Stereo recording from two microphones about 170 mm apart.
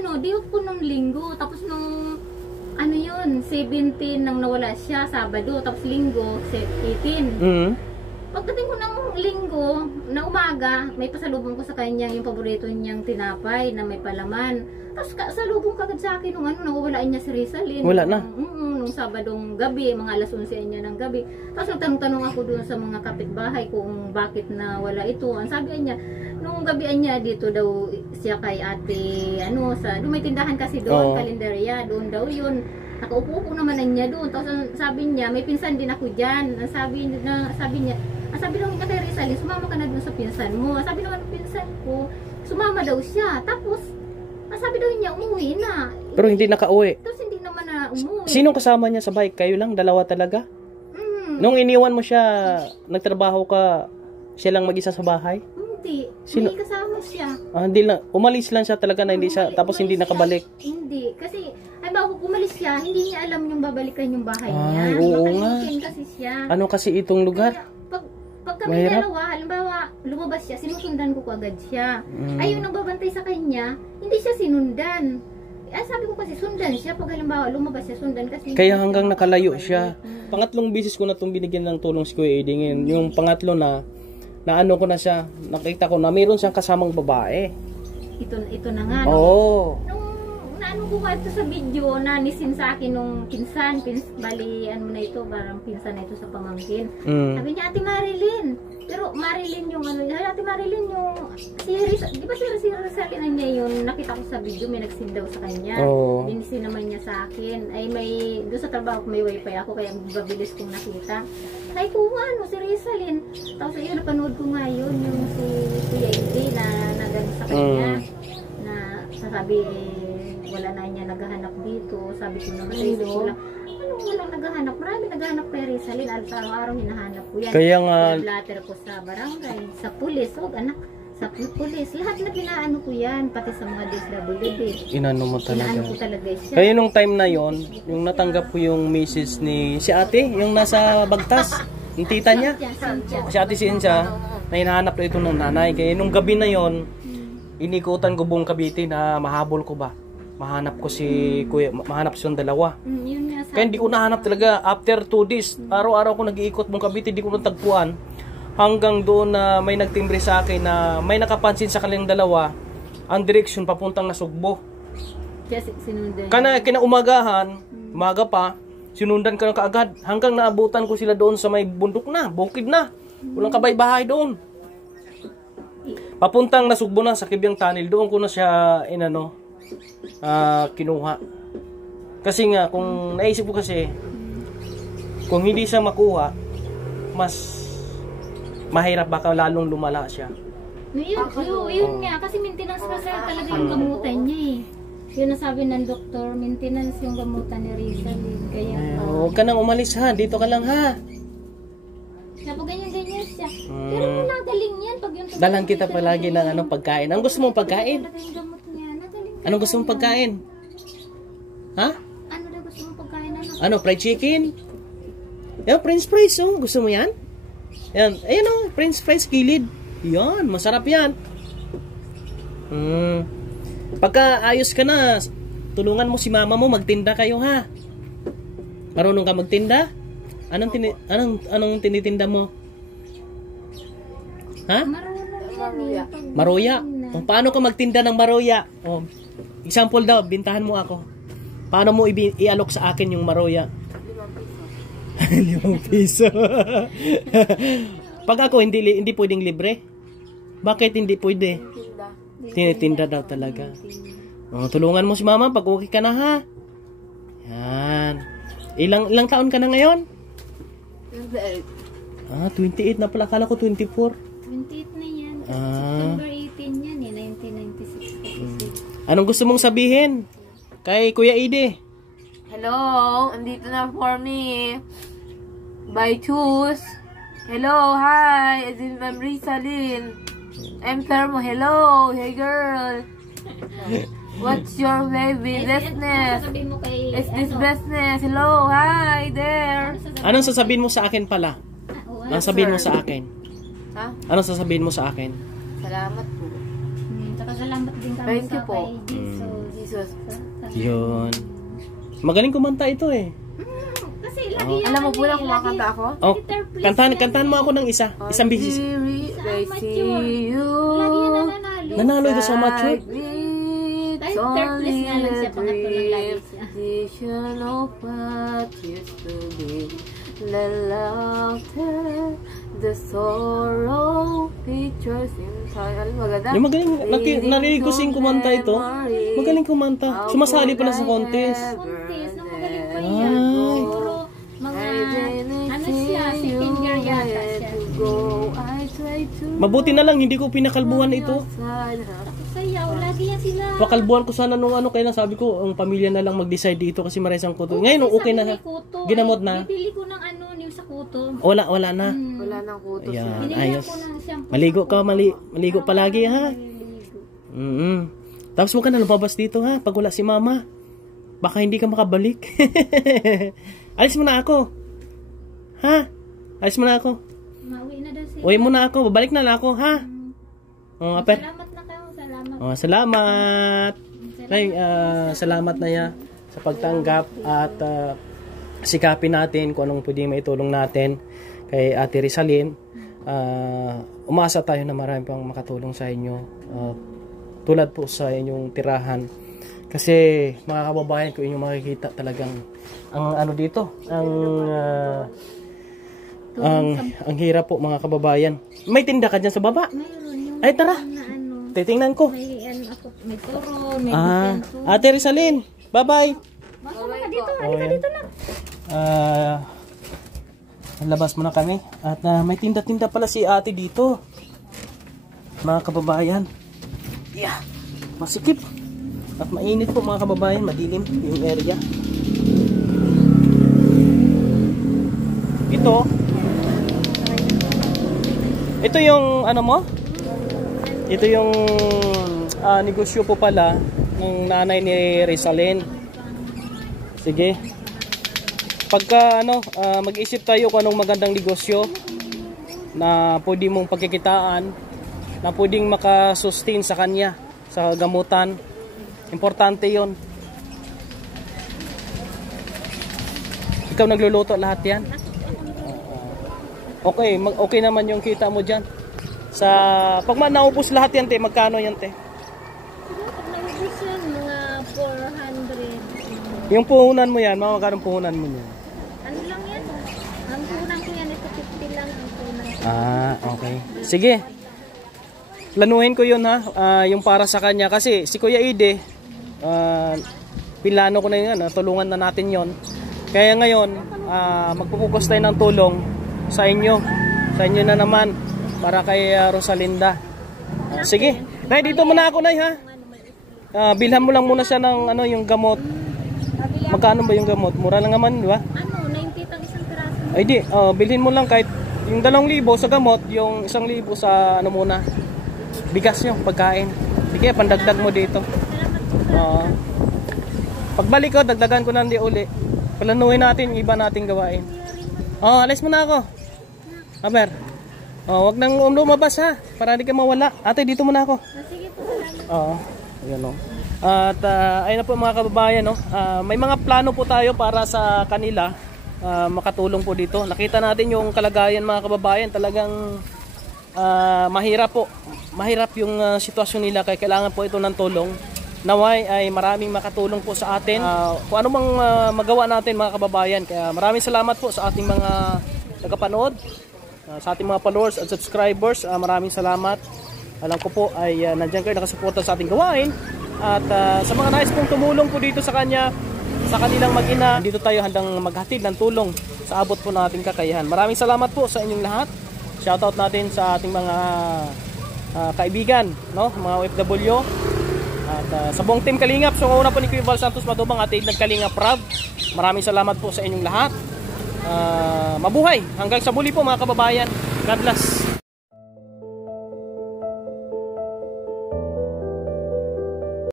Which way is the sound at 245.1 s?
50° left (ahead or behind).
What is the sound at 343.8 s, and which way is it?
A woman's voice, 40° left (ahead or behind).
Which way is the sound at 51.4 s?
50° left (ahead or behind).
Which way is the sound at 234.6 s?
55° left (ahead or behind).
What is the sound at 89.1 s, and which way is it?
Speech, 55° left (ahead or behind).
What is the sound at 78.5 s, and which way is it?
Speech, 65° left (ahead or behind).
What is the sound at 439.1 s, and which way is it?
Speech, 60° left (ahead or behind).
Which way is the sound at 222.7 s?
60° left (ahead or behind).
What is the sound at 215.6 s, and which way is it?
Speech, 60° left (ahead or behind).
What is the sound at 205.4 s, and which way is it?
Speech, 50° left (ahead or behind).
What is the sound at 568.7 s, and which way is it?
Speech, 10° left (ahead or behind).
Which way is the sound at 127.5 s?
55° left (ahead or behind).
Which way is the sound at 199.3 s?
45° left (ahead or behind).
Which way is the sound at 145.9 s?
50° left (ahead or behind).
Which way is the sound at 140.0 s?
50° left (ahead or behind).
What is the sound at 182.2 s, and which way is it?
Speech, 40° left (ahead or behind).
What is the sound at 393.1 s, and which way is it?
Speech, centre (ahead or behind).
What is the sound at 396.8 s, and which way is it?
Speech, 45° left (ahead or behind).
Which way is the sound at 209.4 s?
65° left (ahead or behind).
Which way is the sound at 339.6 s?
45° left (ahead or behind).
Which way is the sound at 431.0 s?
50° left (ahead or behind).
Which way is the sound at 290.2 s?
40° left (ahead or behind).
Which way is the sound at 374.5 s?
50° left (ahead or behind).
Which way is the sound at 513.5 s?
75° left (ahead or behind).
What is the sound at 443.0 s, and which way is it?
Speech, 65° left (ahead or behind).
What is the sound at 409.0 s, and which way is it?
Speech, 30° left (ahead or behind).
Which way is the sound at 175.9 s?
35° left (ahead or behind).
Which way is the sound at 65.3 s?
65° left (ahead or behind).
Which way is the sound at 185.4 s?
40° left (ahead or behind).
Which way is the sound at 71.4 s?
10° left (ahead or behind).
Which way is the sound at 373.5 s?
50° left (ahead or behind).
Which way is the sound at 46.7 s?
55° left (ahead or behind).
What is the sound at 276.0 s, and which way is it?
Speech, 5° left (ahead or behind).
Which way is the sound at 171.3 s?
40° left (ahead or behind).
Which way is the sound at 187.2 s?
40° left (ahead or behind).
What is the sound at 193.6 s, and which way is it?
Speech, 40° left (ahead or behind).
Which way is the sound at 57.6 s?
45° left (ahead or behind).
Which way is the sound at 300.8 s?
40° left (ahead or behind).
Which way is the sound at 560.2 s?
5° left (ahead or behind).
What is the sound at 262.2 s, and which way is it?
Speech, 55° left (ahead or behind).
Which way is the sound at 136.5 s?
60° left (ahead or behind).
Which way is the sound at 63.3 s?
10° left (ahead or behind).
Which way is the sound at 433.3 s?
65° left (ahead or behind).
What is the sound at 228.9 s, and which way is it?
Speech, 65° left (ahead or behind).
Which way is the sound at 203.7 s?
45° left (ahead or behind).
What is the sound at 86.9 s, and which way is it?
Speech, 55° left (ahead or behind).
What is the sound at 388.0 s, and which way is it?
Speech, 45° left (ahead or behind).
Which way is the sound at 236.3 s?
55° left (ahead or behind).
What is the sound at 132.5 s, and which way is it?
A woman's voice, 20° left (ahead or behind).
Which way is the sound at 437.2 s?
60° left (ahead or behind).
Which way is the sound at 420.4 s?
20° left (ahead or behind).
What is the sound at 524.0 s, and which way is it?
Speech, 10° left (ahead or behind).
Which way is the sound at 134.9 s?
65° left (ahead or behind).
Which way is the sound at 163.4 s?
35° left (ahead or behind).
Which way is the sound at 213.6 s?
60° left (ahead or behind).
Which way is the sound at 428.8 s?
45° left (ahead or behind).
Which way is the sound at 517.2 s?
80° left.